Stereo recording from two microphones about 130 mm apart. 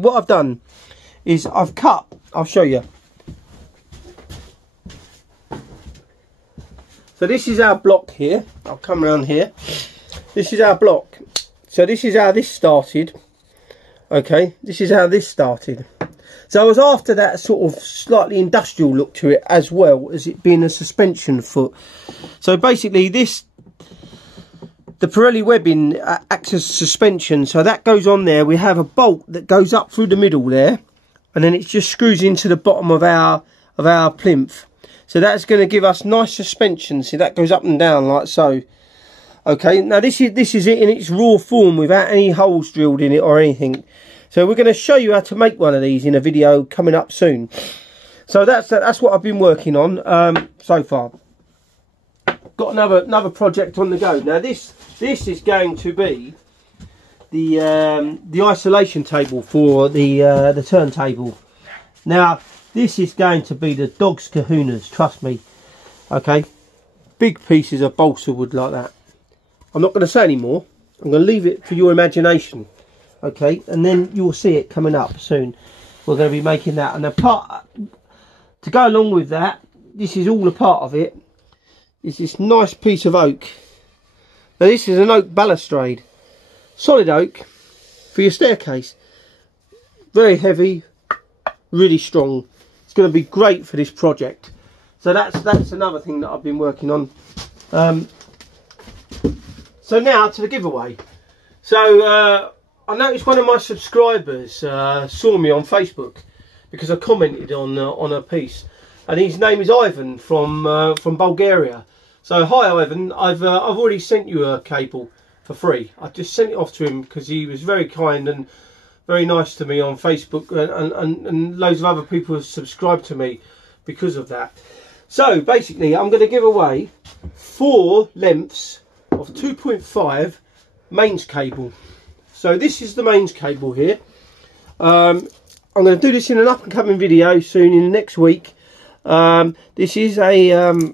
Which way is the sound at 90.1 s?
30° left (ahead or behind).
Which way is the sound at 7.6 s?
35° right (ahead or behind).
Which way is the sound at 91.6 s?
30° left (ahead or behind).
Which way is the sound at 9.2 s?
90° left.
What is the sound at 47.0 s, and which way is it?
Speech, 10° left (ahead or behind).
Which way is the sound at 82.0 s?
50° left (ahead or behind).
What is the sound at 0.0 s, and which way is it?
Speech, 20° left (ahead or behind).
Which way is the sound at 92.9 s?
25° left (ahead or behind).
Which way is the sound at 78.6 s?
5° left (ahead or behind).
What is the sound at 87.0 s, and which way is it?
Speech, 5° right (ahead or behind).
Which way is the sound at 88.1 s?
45° left (ahead or behind).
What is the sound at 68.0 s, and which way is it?
Speech, 35° left (ahead or behind).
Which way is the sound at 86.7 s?
25° right (ahead or behind).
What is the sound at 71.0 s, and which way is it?
Speech, 30° left (ahead or behind).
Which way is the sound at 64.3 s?
5° right (ahead or behind).